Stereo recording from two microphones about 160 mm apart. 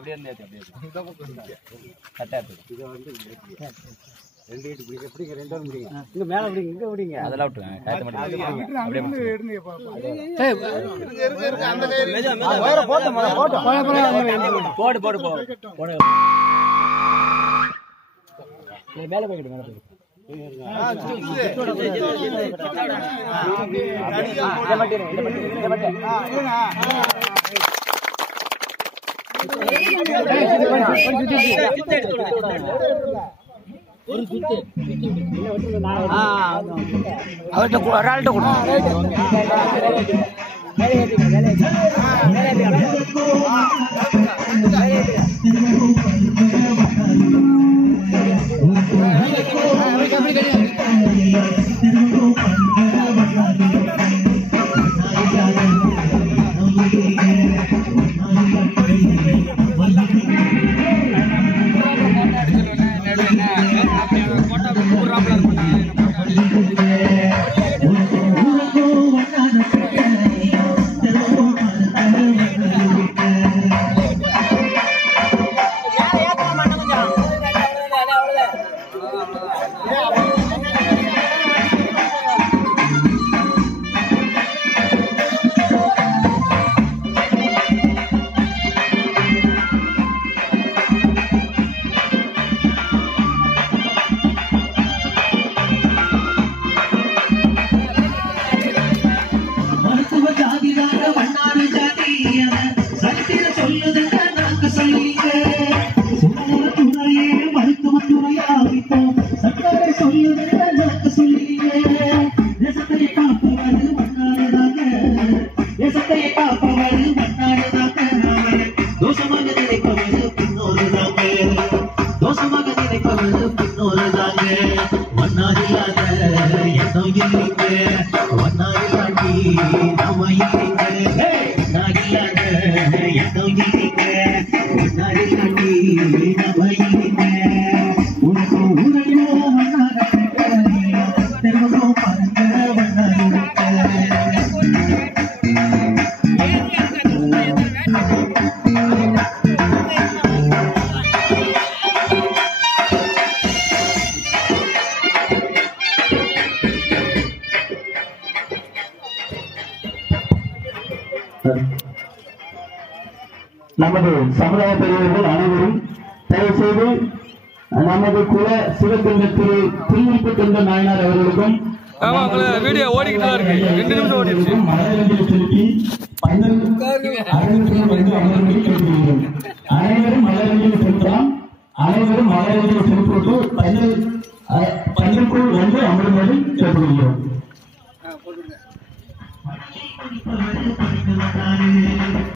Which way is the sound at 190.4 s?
10° left (ahead or behind).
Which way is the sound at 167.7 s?
20° right (ahead or behind).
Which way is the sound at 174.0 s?
15° right (ahead or behind).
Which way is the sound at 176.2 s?
5° left (ahead or behind).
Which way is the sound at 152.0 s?
10° right (ahead or behind).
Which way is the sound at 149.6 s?
15° right (ahead or behind).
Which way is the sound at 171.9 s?
Centre (ahead or behind).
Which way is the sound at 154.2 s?
60° right (ahead or behind).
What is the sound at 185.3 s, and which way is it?
A man's voice, centre (ahead or behind).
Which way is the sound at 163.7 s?
25° right (ahead or behind).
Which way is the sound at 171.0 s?
30° right (ahead or behind).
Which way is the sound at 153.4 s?
30° right (ahead or behind).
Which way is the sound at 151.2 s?
10° left (ahead or behind).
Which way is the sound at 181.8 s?
5° left (ahead or behind).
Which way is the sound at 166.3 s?
15° right (ahead or behind).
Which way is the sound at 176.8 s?
20° left (ahead or behind).